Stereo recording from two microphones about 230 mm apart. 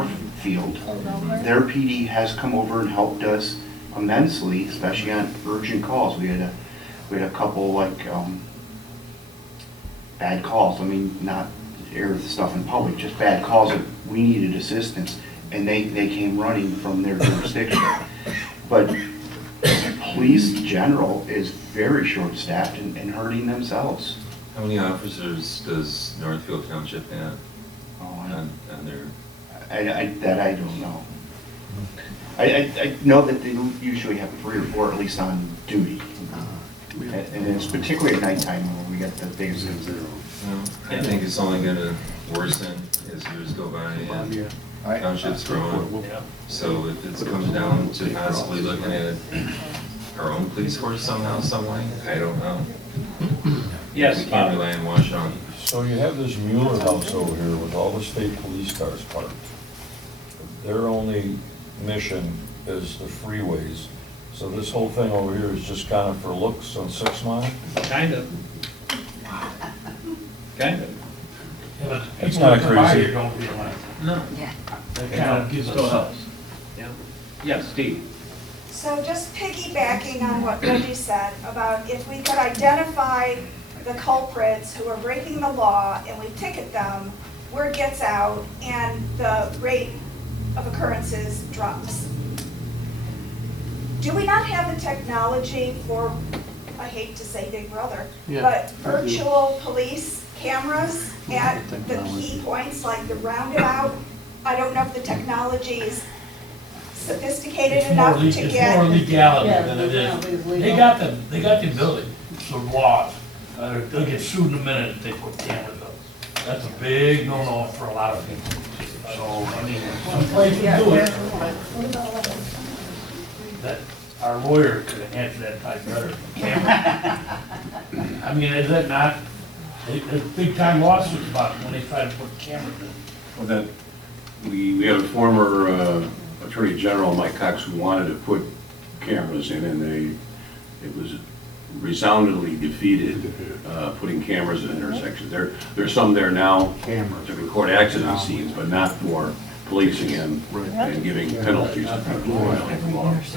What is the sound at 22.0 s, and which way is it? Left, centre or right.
A man's voice, centre.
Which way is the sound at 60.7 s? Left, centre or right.
Centre.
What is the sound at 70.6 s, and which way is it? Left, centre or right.
A woman's voice, centre.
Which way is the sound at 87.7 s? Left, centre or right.
Centre.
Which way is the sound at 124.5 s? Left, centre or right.
Centre.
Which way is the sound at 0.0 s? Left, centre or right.
Centre.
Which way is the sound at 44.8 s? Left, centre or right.
Centre.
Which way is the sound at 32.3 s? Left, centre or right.
Centre.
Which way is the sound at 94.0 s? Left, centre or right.
Centre.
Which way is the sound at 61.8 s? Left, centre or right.
Centre.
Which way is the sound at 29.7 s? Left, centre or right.
Centre.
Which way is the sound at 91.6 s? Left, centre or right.
Centre.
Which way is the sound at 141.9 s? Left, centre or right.
Centre.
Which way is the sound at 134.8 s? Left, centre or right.
Centre.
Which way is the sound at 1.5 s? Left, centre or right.
Centre.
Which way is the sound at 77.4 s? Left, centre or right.
Centre.